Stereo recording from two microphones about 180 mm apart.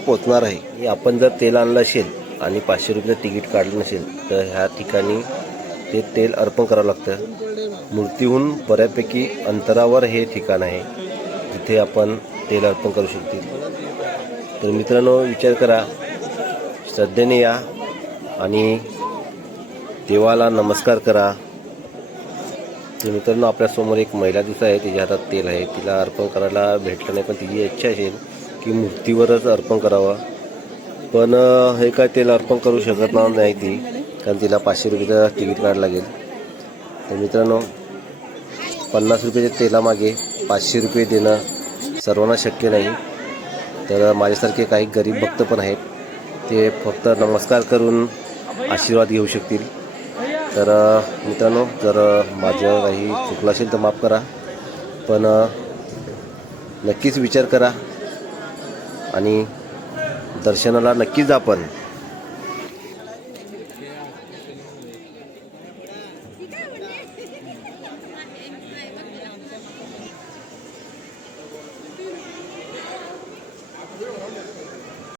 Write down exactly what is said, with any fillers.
पोचणार आहे की आपण जर तेल आणलं असेल आणि पाचशे रुपयाचं तिकीट काढलं नसेल तर ह्या ठिकाणी ते तेल अर्पण करावं लागतं। मूर्तीहून बऱ्यापैकी अंतरावर हे ठिकाण आहे जिथे आपण तेल अर्पण करू शकतो। तर मित्रांनो, विचार करा, श्रद्धेने या आणि देवाला नमस्कार करा। तर मित्रांनो, आपल्यासमोर एक महिला दिसत आहे, तिच्या हातात तेल आहे, तिला अर्पण करायला भेटलं नाही, पण तिची इच्छा असेल की मूर्तीवरच अर्पण करावं, पण हे काय तेल अर्पण करू शकत नाही ती, कारण तिला पाचशे रुपयाचं तिकीट काढायला लागेल। तर मित्रांनो, पन्नास रुपयाच्या तेलामागे पाचशे रुपये देणं सर्वांना शक्य नाही। तर माझ्यासारखे काही गरीब भक्त पण आहेत, ते फक्त नमस्कार करून आशीर्वाद घेऊ शकतील। तर मित्रांनो, जर माझं काही चुकलं असेल तर माफ करा, पण नक्कीच विचार करा आणि दर्शनाला नक्कीच जा। पण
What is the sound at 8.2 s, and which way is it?
A man's voice, 10° right (ahead or behind).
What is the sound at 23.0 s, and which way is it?
A man's voice, 10° right (ahead or behind).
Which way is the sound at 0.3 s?
5° right (ahead or behind).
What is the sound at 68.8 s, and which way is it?
Chatter, 65° left (ahead or behind).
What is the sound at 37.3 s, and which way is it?
A man's voice, 15° right (ahead or behind).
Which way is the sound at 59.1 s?
15° right (ahead or behind).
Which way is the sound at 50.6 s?
15° right (ahead or behind).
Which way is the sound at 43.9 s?
15° right (ahead or behind).